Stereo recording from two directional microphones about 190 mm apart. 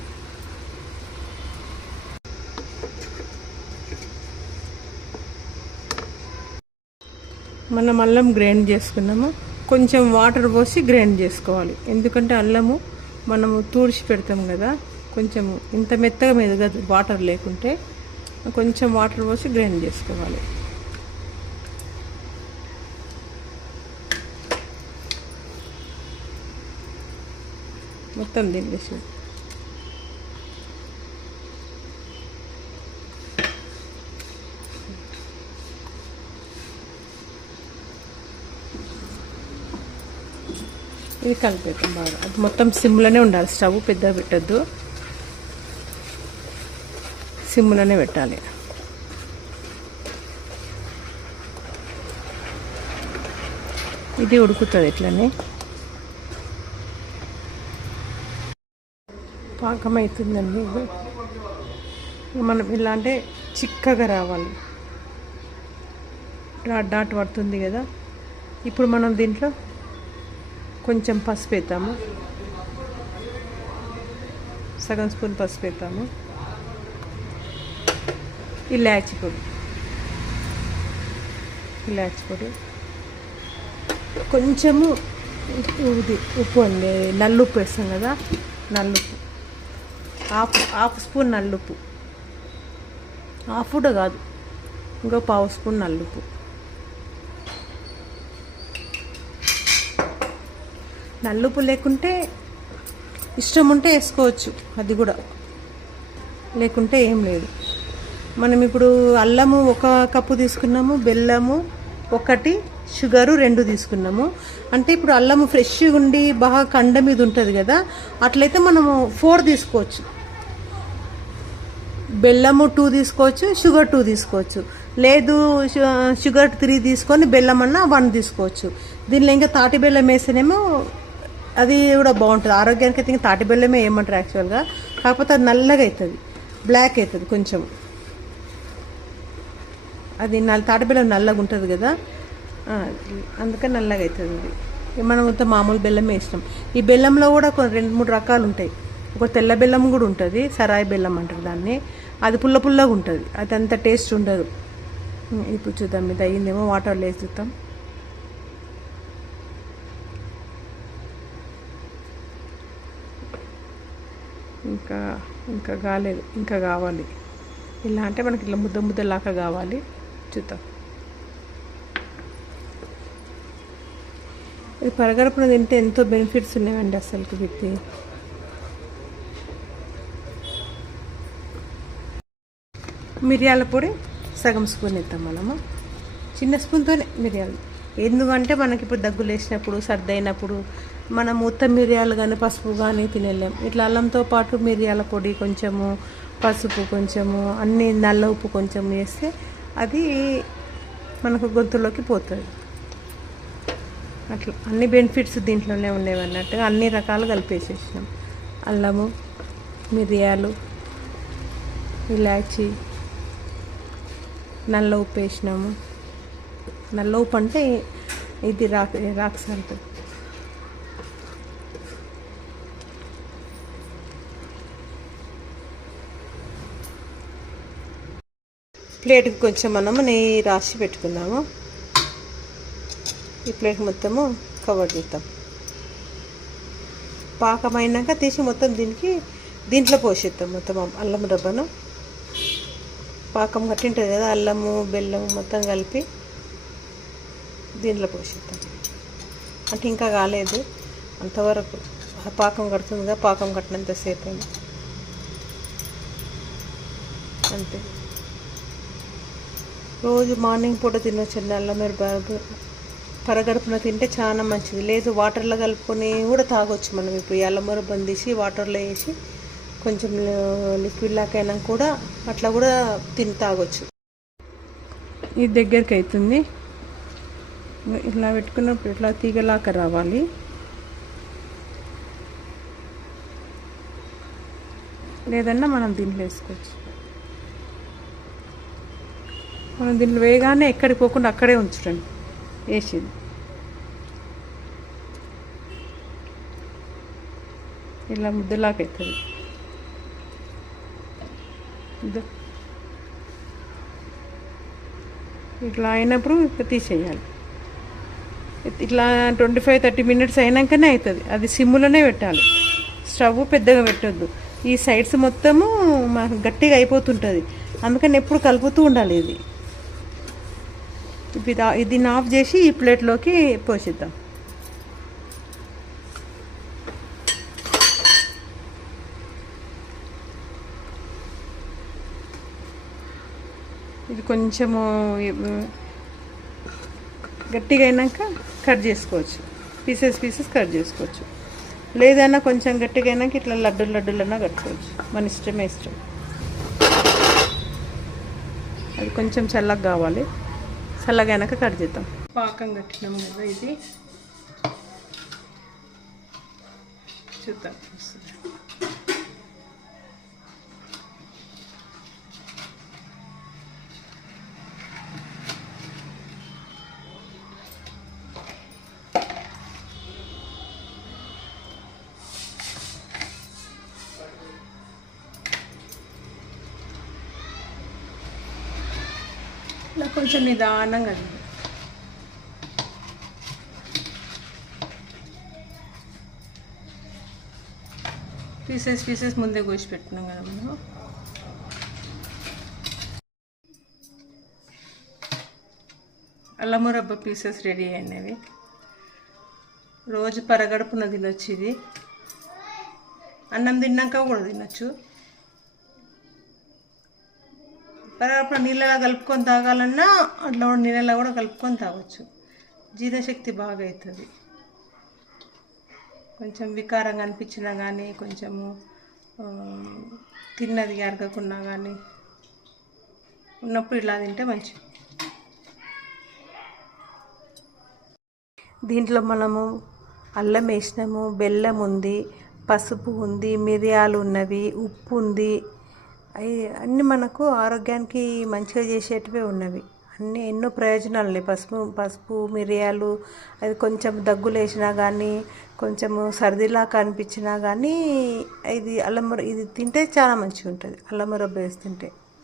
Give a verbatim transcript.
మనం అల్లం గ్రైండ్ చేసుకున్నాము. కొంచెం వాటర్ పోసి గ్రైండ్ చేసుకోవాలి, ఎందుకంటే అల్లము మనము తూడిచి పెడతాం కదా, కొంచెం ఇంత మెత్తగా మెదగదు వాటర్ లేకుంటే. కొంచెం వాటర్ పోసి గ్రైండ్ చేసుకోవాలి. మొత్తం తినేసి ఇది కలిపేద్దాం బాగా. అది మొత్తం సిమ్లోనే ఉండాలి, స్టవ్ పెద్దగా పెట్టద్దు, సిమ్లోనే పెట్టాలి. ఇది ఉడుకుతుంది ఇట్లనే. పాకం అవుతుందండి ఇది. మనం ఇలా అంటే చిక్కగా రావాలి, డాట్ డాట్ పడుతుంది కదా. ఇప్పుడు మనం దీంట్లో కొంచెం పసుపు వేద్దాము, సగం స్పూన్ పసుపు వేద్దాము. ఇలాచి పొడి, ఇలాచి పొడి, కొంచెము ఇది ఉప్పు అండి, నల్లుప్పు వేస్తాం కదా, నల్లుప్పు హాఫ్ హాఫ్ స్పూన్ నల్లుప్పు, హాఫ్ కూడా కాదు, ఇంకో పావు స్పూన్ నల్లుప్పు. నల్లుప్పు లేకుంటే ఇష్టం ఉంటే వేసుకోవచ్చు, అది కూడా లేకుంటే ఏం లేదు. మనం ఇప్పుడు అల్లము ఒక కప్పు తీసుకున్నాము, బెల్లము ఒకటి, షుగరు రెండు తీసుకున్నాము. అంటే ఇప్పుడు అల్లము ఫ్రెష్గా ఉండి బాగా కండ మీద ఉంటుంది కదా, అట్లయితే మనము ఫోర్ తీసుకోవచ్చు. బెల్లము టూ తీసుకోవచ్చు, షుగర్ టూ తీసుకోవచ్చు. లేదు షుగర్ త్రీ తీసుకొని బెల్లం అన్నా వన్ తీసుకోవచ్చు. దీనిలో ఇంకా తాటి బెల్లం వేస్తేనేమో అది కూడా బాగుంటుంది, ఆరోగ్యానికి అయితే ఇంకా తాటి బెల్లమే ఏమంటారు యాక్చువల్గా. కాకపోతే అది నల్లగా అవుతుంది, బ్లాక్ అవుతుంది కొంచెం. అది నల్ల తాటి బెల్లం నల్లగా ఉంటుంది కదా, అందుకని నల్లగా అవుతుంది. అది మనం అంతా మామూలు బెల్లం వేస్తాం. ఈ బెల్లంలో కూడా కొన్ని రెండు మూడు రకాలు ఉంటాయి. ఒక తెల్ల బెల్లం కూడా ఉంటుంది, సరాయి బెల్లం అంటారు దాన్ని. అది పుల్ల పుల్లగా ఉంటుంది, అది అంత టేస్ట్ ఉండదు. ఇప్పుడు చూద్దాం, ఇది అయ్యిందేమో, వాటర్లో వేసి చూద్దాం. ఇంకా ఇంకా కాలేదు, ఇంకా కావాలి. ఇలా అంటే మనకి ఇట్లా ముద్ద ముద్దలాగా కావాలి. చూద్దాం. ఇది పరగడుపున తింటే ఎంతో బెనిఫిట్స్ ఉన్నాయండి అసలుకి పెట్టి. మిరియాల పొడి సగం స్పూన్ వేద్దాం మనము, చిన్న స్పూన్తోనే మిరియాలు. ఎందుకంటే మనకి ఇప్పుడు దగ్గులు వేసినప్పుడు, సర్ది అయినప్పుడు మనం మొత్తం మిరియాలు కానీ పసుపు కానీ తినలేం. ఇట్లా అల్లంతో పాటు మిరియాల పొడి కొంచెము, పసుపు కొంచెము, అన్ని నల్ల ఉప్పు కొంచెం వేస్తే అది మనకు గొంతులోకి పోతుంది. అట్లా అన్ని బెనిఫిట్స్ దీంట్లోనే ఉండేవి అన్నట్టుగా అన్ని రకాలు కలిపేసేసినాం. అల్లము, మిరియాలు, ఇలాచి, నల్ల ఉప్పు వేసినాము. నల్ల ఉప్పు అంటే ఇది రాక్ రాక్ సాల్ట్. ప్లేట్కి కొంచెం మనము నెయ్యి రాసి పెట్టుకుందాము. ఈ ప్లేట్ మొత్తము కవర్ చేద్దాం. పాకమైనాక తీసి మొత్తం దీనికి దీంట్లో పోసేద్దాం. మొత్తం అల్లం రవ్వను పాకం కట్టింటుంది కదా, అల్లము బెల్లం మొత్తం కలిపి దీంట్లో పోసేద్దాం. అంటే ఇంకా కాలేదు అంతవరకు, పాకం కడుతుంది కదా, పాకం కట్టినంతసేపు అయింది అంతే. రోజు మార్నింగ్ పూట తినొచ్చండి అల్లం మిరప. పరగడుపున తింటే చాలా మంచిది. లేదు వాటర్లో కలుపుకొని కూడా తాగొచ్చు మనం. ఇప్పుడు ఈ అల్లం మిరపని తీసి వాటర్లో వేసి కొంచెం లిక్విడ్ లాకైనా కూడా అట్లా కూడా తిని తాగొచ్చు. ఇది దగ్గరికి అవుతుంది. ఇట్లా పెట్టుకున్నప్పుడు ఇట్లా తీగలాక రావాలి. లేదన్నా మనం దీంట్లో వేసుకోవచ్చు. మనం దీంట్లో వేయగానే ఎక్కడికి పోకుండా అక్కడే ఉంచండి వేసేది. ఇలా ముద్దలాగా అవుతుంది. ఇట్లా అయినప్పుడు తీసేయాలి. ఇట్లా ట్వంటీ ఫైవ్ థర్టీ మినిట్స్ అయినాకనే అవుతుంది. అది సిమ్లోనే పెట్టాలి, స్టవ్ పెద్దగా పెట్టొద్దు. ఈ సైడ్స్ మొత్తము మాకు గట్టిగా అయిపోతుంటుంది, అందుకని ఎప్పుడు కలుపుతూ ఉండాలి. ఇది ఇది దీన్ని ఆఫ్ చేసి ఈ ప్లేట్లోకి పోసిద్దాం. ఇది కొంచెము గట్టిగా అయినాక కట్ చేసుకోవచ్చు, పీసెస్ పీసెస్ కట్ చేసుకోవచ్చు. లేదన్నా కొంచెం గట్టిగా అయినాక ఇట్లా లడ్డు లడ్డులన్నా కట్టుకోవచ్చు, మన ఇష్టమే ఇష్టం. అది కొంచెం చల్లగా కావాలి, చల్లగా అయినాక కట్ చేద్దాం. పాకం కట్టినాం కదా, ఇది చూద్దాం. ఇలా కొంచెం నిదానంగా పీసెస్ పీసెస్ ముందే కోసి పెట్టినాం కదా మనం. అల్లం మురబ్బ పీసెస్ రెడీ అయినవి. రోజు పరగడుపున తినొచ్చు. ఇది అన్నం తిన్నాక కూడా తినొచ్చు. పరగడుపున నీళ్ళలా కలుపుకొని తాగాలన్నా అట్లా కూడా నీళ్ళలా కూడా కలుపుకొని తాగొచ్చు. జీర్ణశక్తి బాగా అవుతుంది. కొంచెం వికారంగా అనిపించినా కానీ, కొంచెము తిన్నది అరగకున్నా కానీ ఉన్నప్పుడు ఇలా తింటే మంచిది. దీంట్లో మనము అల్లం వేసినాము, బెల్లం ఉంది, పసుపు ఉంది, మిరియాలు ఉన్నవి, ఉప్పు ఉంది. అవి అన్నీ మనకు ఆరోగ్యానికి మంచిగా చేసేటివే ఉన్నవి. అన్నీ ఎన్నో ప్రయోజనాలు ఉన్నాయి. పసుపు పసుపు మిరియాలు అది కొంచెం దగ్గులు వేసినా కానీ, కొంచెము సర్దిలాగా అనిపించినా కానీ ఇది అల్లం ఇది తింటే చాలా మంచిగా ఉంటుంది. అల్లం రబ్బ వేస్తుంటే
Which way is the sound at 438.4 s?
10° right (ahead or behind).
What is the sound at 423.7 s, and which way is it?
A man's voice, 75° right (ahead or behind).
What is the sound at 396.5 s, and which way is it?
A woman's voice, 80° right.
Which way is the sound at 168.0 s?
Centre (ahead or behind).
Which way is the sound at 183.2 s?
10° right (ahead or behind).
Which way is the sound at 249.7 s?
10° right (ahead or behind).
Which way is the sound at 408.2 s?
70° right (ahead or behind).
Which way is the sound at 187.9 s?
15° right (ahead or behind).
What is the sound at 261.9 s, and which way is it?
Speech, 15° right (ahead or behind).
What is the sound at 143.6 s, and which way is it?
Speech, 5° left (ahead or behind).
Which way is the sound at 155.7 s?
20° right (ahead or behind).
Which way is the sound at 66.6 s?
10° right (ahead or behind).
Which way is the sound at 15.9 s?
45° right (ahead or behind).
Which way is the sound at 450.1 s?
20° right (ahead or behind).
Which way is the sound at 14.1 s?
50° right (ahead or behind).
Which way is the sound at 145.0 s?
20° right (ahead or behind).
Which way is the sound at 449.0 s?
10° right (ahead or behind).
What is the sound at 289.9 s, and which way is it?
A woman's voice, 25° right (ahead or behind).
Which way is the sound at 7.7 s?
30° right (ahead or behind).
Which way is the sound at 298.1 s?
10° left (ahead or behind).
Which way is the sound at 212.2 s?
20° right (ahead or behind).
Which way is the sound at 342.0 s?
5° right (ahead or behind).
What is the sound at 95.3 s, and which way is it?
A woman's voice, 10° right (ahead or behind).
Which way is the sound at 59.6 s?
25° right (ahead or behind).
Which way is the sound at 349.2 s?
5° left (ahead or behind).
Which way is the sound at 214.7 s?
25° right (ahead or behind).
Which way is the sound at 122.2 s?
25° right (ahead or behind).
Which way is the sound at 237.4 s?
10° right (ahead or behind).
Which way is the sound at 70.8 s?
10° right (ahead or behind).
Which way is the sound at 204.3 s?
10° right (ahead or behind).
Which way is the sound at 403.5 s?
70° right (ahead or behind).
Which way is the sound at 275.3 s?
40° right (ahead or behind).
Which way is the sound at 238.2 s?
10° right (ahead or behind).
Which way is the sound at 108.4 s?
30° right (ahead or behind).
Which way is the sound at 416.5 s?
70° right (ahead or behind).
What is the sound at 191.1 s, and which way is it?
Speech, 5° left (ahead or behind).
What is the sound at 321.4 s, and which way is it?
A woman's voice, centre (ahead or behind).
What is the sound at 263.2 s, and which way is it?
Speech, 5° right (ahead or behind).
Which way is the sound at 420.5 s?
75° right (ahead or behind).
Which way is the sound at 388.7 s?
70° right (ahead or behind).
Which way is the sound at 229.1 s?
10° right (ahead or behind).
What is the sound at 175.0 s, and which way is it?
A woman's voice, 30° right (ahead or behind).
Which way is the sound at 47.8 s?
65° right (ahead or behind).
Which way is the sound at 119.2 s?
10° right (ahead or behind).